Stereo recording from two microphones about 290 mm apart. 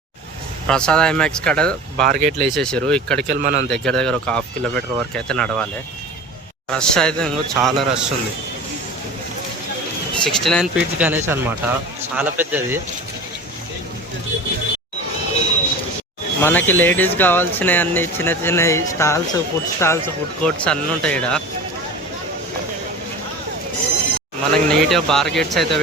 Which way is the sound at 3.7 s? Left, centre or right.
Centre.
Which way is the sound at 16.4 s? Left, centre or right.
Centre.